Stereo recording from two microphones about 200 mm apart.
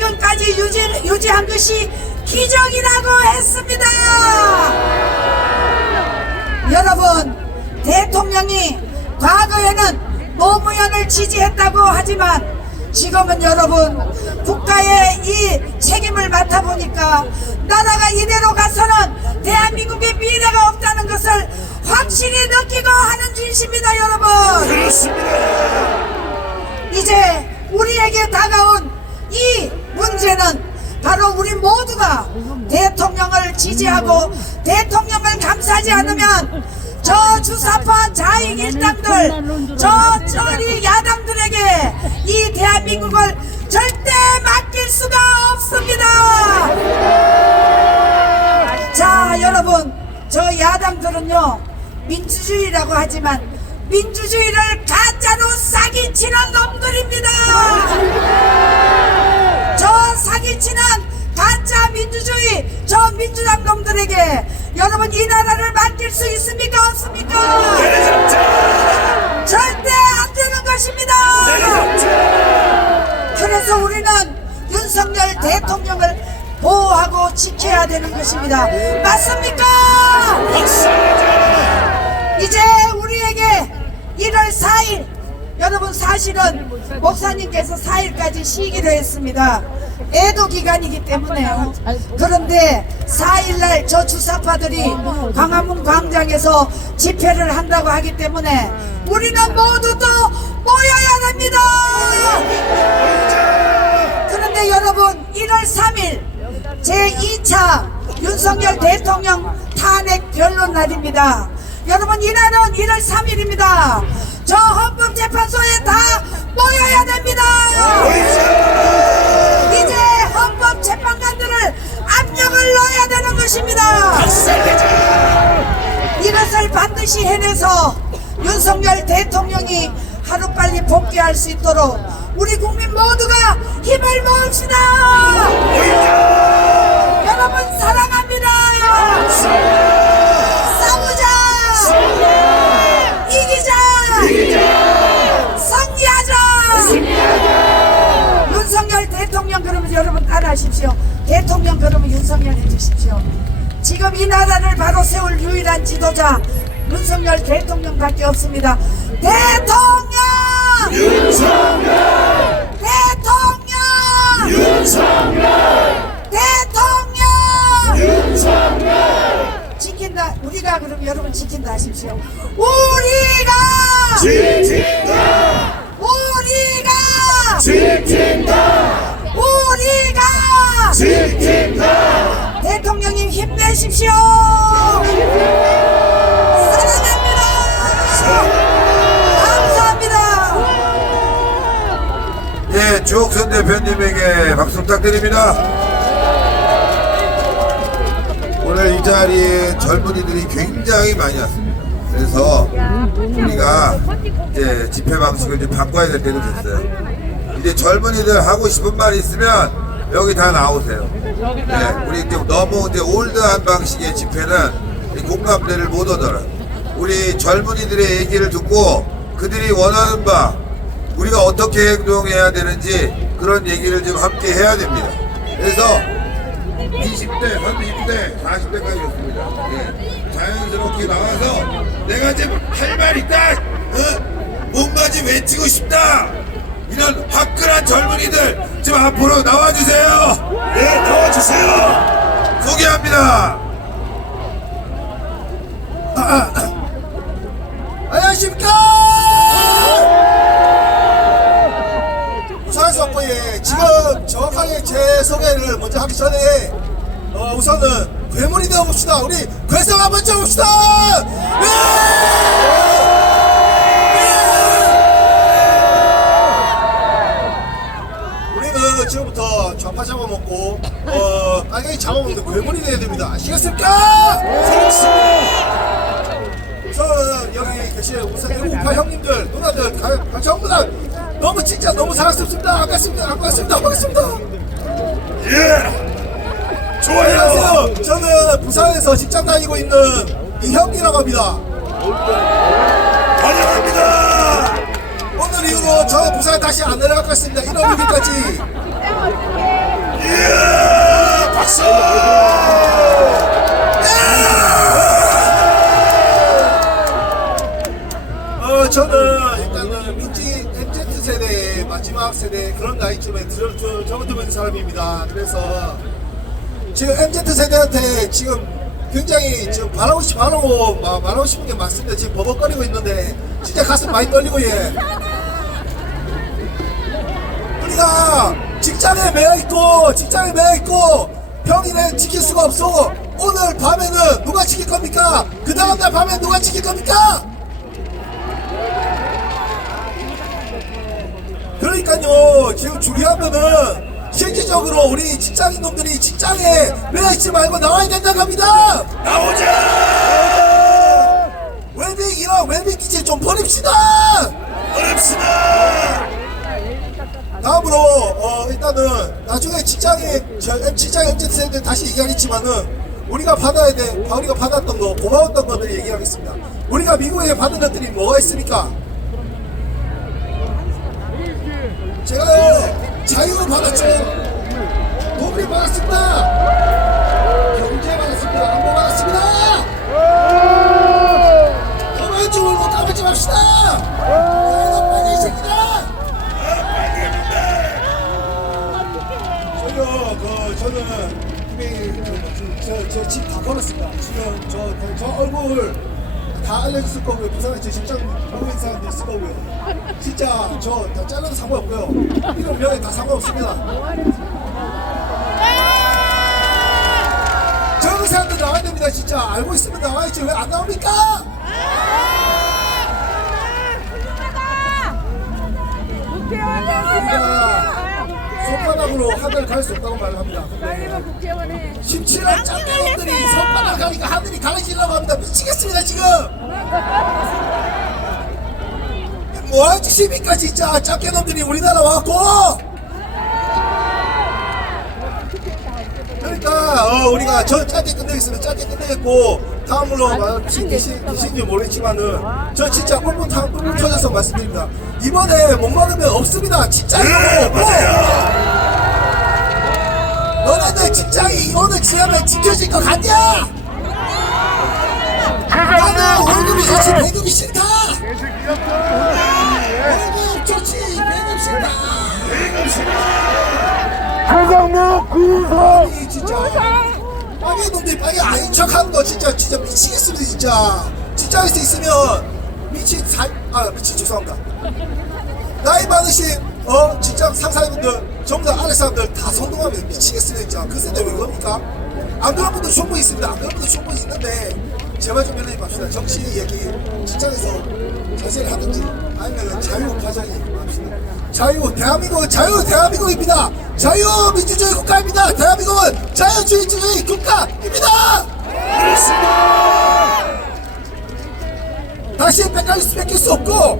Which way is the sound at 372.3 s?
30° left (ahead or behind).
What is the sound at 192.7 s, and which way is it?
A man's voice, 15° right (ahead or behind).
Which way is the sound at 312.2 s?
10° right (ahead or behind).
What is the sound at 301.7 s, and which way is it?
Speech, 15° right (ahead or behind).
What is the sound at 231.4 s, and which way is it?
A man's voice, 50° left (ahead or behind).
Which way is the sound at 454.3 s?
30° right (ahead or behind).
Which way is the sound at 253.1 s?
15° right (ahead or behind).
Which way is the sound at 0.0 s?
10° right (ahead or behind).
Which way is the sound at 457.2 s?
25° left (ahead or behind).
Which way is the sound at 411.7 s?
40° left (ahead or behind).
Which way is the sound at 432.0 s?
10° right (ahead or behind).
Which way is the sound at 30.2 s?
15° right (ahead or behind).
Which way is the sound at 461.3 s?
60° left (ahead or behind).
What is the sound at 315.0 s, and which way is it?
Speech, 10° right (ahead or behind).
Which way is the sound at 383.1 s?
60° left (ahead or behind).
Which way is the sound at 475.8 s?
15° right (ahead or behind).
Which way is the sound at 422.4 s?
35° left (ahead or behind).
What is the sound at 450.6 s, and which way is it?
Speech, 10° right (ahead or behind).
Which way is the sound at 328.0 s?
15° right (ahead or behind).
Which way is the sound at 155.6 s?
15° right (ahead or behind).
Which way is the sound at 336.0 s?
15° right (ahead or behind).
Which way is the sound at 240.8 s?
25° left (ahead or behind).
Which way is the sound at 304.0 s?
15° right (ahead or behind).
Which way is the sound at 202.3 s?
20° left (ahead or behind).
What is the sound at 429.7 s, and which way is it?
Speech, 15° right (ahead or behind).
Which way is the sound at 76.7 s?
15° right (ahead or behind).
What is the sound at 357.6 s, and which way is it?
Speech, 15° right (ahead or behind).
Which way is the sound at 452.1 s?
30° right (ahead or behind).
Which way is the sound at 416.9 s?
25° right (ahead or behind).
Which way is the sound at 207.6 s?
15° left (ahead or behind).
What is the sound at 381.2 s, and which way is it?
Crowd, 30° right (ahead or behind).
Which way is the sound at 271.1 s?
5° right (ahead or behind).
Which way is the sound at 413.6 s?
40° left (ahead or behind).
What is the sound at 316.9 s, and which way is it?
Speech, 10° right (ahead or behind).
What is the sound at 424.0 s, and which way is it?
Speech, 5° right (ahead or behind).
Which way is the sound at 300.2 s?
10° right (ahead or behind).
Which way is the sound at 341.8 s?
10° right (ahead or behind).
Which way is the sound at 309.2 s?
10° right (ahead or behind).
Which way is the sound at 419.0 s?
40° left (ahead or behind).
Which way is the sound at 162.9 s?
15° right (ahead or behind).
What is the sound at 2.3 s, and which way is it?
Speech, 10° right (ahead or behind).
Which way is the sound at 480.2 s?
15° right (ahead or behind).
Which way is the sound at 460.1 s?
40° left (ahead or behind).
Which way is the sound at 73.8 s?
10° right (ahead or behind).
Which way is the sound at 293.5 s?
10° right (ahead or behind).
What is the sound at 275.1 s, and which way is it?
Crowd, 35° left (ahead or behind).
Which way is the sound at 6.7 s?
15° right (ahead or behind).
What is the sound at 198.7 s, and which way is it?
Speech, 20° left (ahead or behind).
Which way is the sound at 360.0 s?
15° right (ahead or behind).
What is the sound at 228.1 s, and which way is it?
A man's voice, 60° left (ahead or behind).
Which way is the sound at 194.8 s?
Centre (ahead or behind).